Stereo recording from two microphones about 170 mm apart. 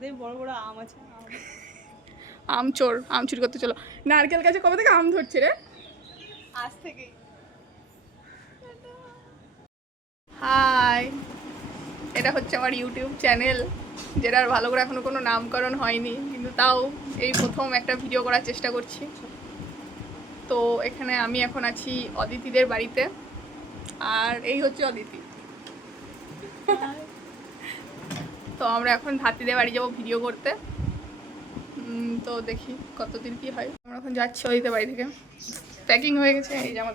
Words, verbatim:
বড় বড় আম আছে, আম চোর, আম চুরি করতে চলো। নারকেল গাছে কবে থেকে আম ধরছে রে? আজ থেকেই। হাই, এটা হচ্ছে আমার ইউটিউব চ্যানেল, যেটার ভালো করে এখনো কোনো নামকরণ হয়নি, কিন্তু তাও এই প্রথম একটা ভিডিও করার চেষ্টা করছি। তো এখানে আমি এখন আছি অদিতিদের বাড়িতে, আর এই হচ্ছে অদিতি। তো আমরা এখন ধাত্রীদের বাড়ি যাবো ভিডিও করতে। তো দেখি কতদিন কি হয়। আমরা এখন যাচ্ছি অদিতিদের বাড়ি থেকে। প্যাকিং হয়ে গেছে, এই যে আমাদের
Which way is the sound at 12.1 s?
5° left (ahead or behind).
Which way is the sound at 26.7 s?
45° right (ahead or behind).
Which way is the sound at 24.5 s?
25° right (ahead or behind).